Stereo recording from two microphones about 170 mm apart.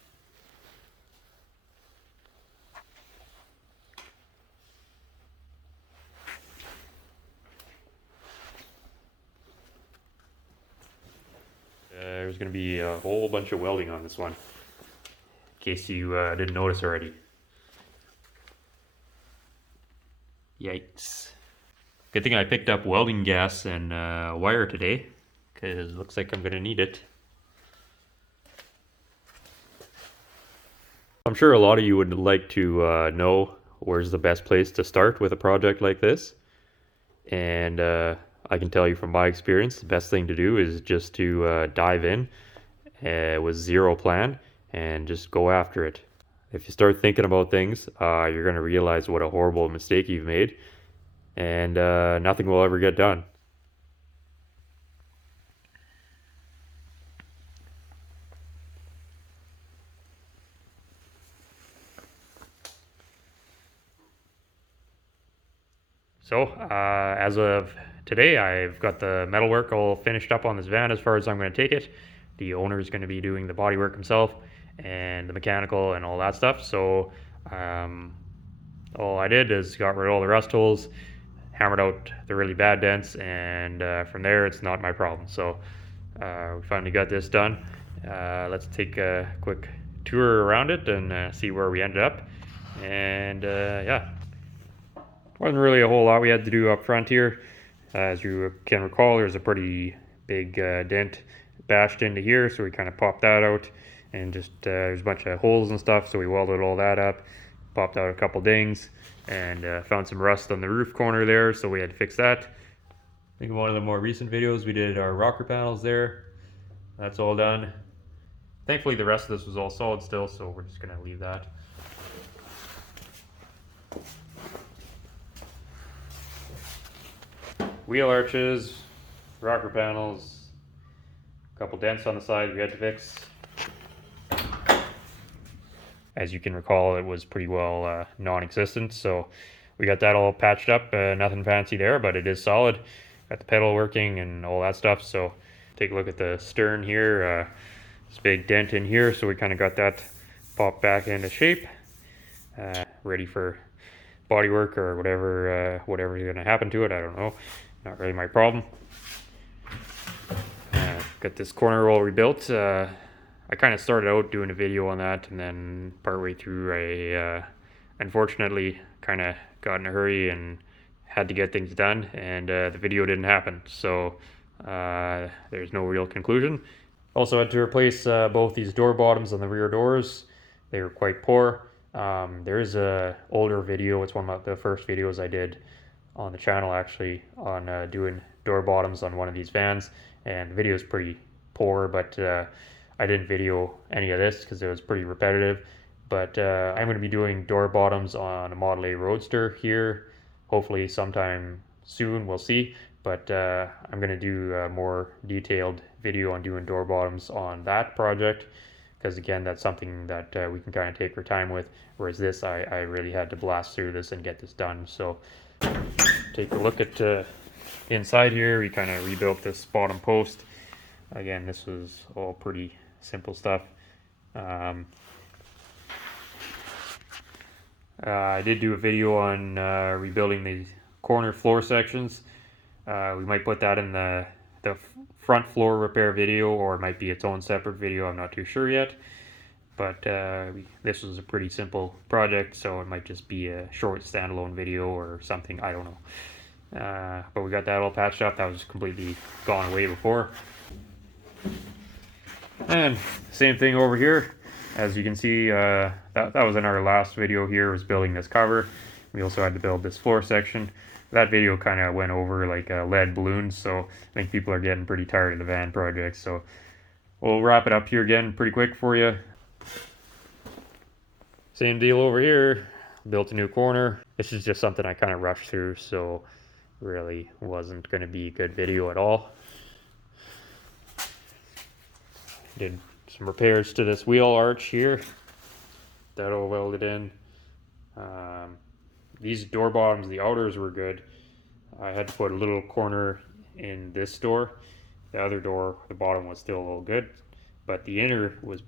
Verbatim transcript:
Uh, there's going to be a whole bunch of welding on this one, in case you uh, didn't notice already. Yikes. Good thing I picked up welding gas and uh, wire today, because it looks like I'm going to need it. I'm sure a lot of you would like to uh, know where's the best place to start with a project like this. And uh, I can tell you from my experience, the best thing to do is just to uh, dive in uh, with zero plan and just go after it. If you start thinking about things, uh, you're going to realize what a horrible mistake you've made, and uh, nothing will ever get done. So, uh, as of today, I've got the metalwork all finished up on this van as far as I'm going to take it. The owner is going to be doing the bodywork himself and the mechanical and all that stuff. So um, all I did is got rid of all the rust holes, hammered out the really bad dents, and uh, from there it's not my problem. So uh, we finally got this done. Uh, let's take a quick tour around it and uh, see where we ended up. And uh, yeah, wasn't really a whole lot we had to do up front here. Uh, as you can recall, there's a pretty big uh, dent bashed into here, so we kind of popped that out, and just uh, there's a bunch of holes and stuff, so we welded all that up, popped out a couple dings, and uh, found some rust on the roof corner there, so we had to fix that. I think in one of the more recent videos we did our rocker panels there. That's all done. Thankfully the rest of this was all solid still, so we're just going to leave that. Wheel arches, rocker panels, a couple dents on the side we had to fix. As you can recall, it was pretty well uh, non-existent, so we got that all patched up. Uh, nothing fancy there, but it is solid. Got the pedal working and all that stuff. So take a look at the stern here. Uh, this big dent in here, so we kind of got that popped back into shape, uh, ready for bodywork or whatever. Uh, whatever is going to happen to it, I don't know. Not really my problem. Uh, got this corner all rebuilt. Uh, I kind of started out doing a video on that, and then partway through I uh, unfortunately kind of got in a hurry and had to get things done, and uh, the video didn't happen, so uh, there's no real conclusion. Also had to replace uh, both these door bottoms on the rear doors. They were quite poor. Um, there is a older video, it's one of the first videos I did on the channel actually, on uh, doing door bottoms on one of these vans, and the video is pretty poor, but uh, I didn't video any of this because it was pretty repetitive. But uh, I'm going to be doing door bottoms on a Model A Roadster here, hopefully sometime soon, we'll see. But uh, I'm going to do a more detailed video on doing door bottoms on that project, because again, that's something that uh, we can kind of take our time with, whereas this, I, I really had to blast through this and get this done. So take a look at uh, inside here. We kind of rebuilt this bottom post. Again, this was all pretty simple stuff. Um, uh, I did do a video on uh, rebuilding the corner floor sections. Uh, we might put that in the, the front floor repair video, or it might be its own separate video. I'm not too sure yet. But uh, we, this was a pretty simple project, so it might just be a short standalone video or something. I don't know. Uh, but we got that all patched up. That was completely gone away before. And same thing over here. As you can see, uh, that, that was in our last video here, was building this cover. We also had to build this floor section. That video kind of went over like a lead balloon, so I think people are getting pretty tired of the van project. So we'll wrap it up here again pretty quick for you. Same deal over here. Built a new corner. This is just something I kind of rushed through, so really wasn't going to be a good video at all. Did some repairs to this wheel arch here. That all welded in. Um, these door bottoms, the outers were good. I had to put a little corner in this door. The other door, the bottom was still all good, but the inner was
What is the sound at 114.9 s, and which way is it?
Speech, 65° left (ahead or behind).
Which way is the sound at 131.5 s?
10° left (ahead or behind).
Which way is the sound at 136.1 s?
Centre (ahead or behind).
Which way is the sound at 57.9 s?
50° right (ahead or behind).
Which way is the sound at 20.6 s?
5° left (ahead or behind).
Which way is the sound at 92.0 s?
Centre (ahead or behind).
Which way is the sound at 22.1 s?
Centre (ahead or behind).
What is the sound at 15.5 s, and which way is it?
Speech, 15° left (ahead or behind).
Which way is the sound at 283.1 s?
35° left (ahead or behind).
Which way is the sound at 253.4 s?
15° left (ahead or behind).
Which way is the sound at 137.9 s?
Centre (ahead or behind).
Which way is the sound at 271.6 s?
30° left (ahead or behind).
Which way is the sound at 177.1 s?
25° left (ahead or behind).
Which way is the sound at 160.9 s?
Centre (ahead or behind).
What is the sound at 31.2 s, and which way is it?
Speech, 5° left (ahead or behind).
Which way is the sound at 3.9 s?
5° left (ahead or behind).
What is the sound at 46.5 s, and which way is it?
Speech, 5° left (ahead or behind).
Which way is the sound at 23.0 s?
5° left (ahead or behind).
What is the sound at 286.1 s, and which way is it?
A man's voice, 30° left (ahead or behind).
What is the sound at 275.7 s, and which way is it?
Speech, 25° left (ahead or behind).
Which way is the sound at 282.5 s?
45° left (ahead or behind).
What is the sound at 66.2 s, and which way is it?
Speech, centre (ahead or behind).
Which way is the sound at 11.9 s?
Centre (ahead or behind).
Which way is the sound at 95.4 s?
10° left (ahead or behind).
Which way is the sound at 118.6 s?
25° left (ahead or behind).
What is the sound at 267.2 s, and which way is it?
Speech, 15° left (ahead or behind).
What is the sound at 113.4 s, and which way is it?
Speech, 65° left (ahead or behind).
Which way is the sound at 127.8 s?
Centre (ahead or behind).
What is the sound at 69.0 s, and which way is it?
Speech, centre (ahead or behind).